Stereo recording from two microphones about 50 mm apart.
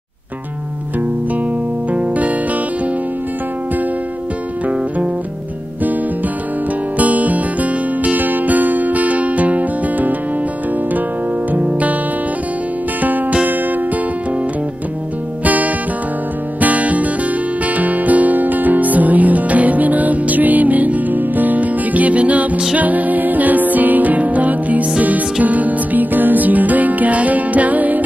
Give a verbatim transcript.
Giving up trying, I see you walk these city streets because you ain't got a dime.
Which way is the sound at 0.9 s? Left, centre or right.
Right.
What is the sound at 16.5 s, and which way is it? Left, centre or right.
Music, right.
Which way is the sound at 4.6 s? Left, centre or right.
Right.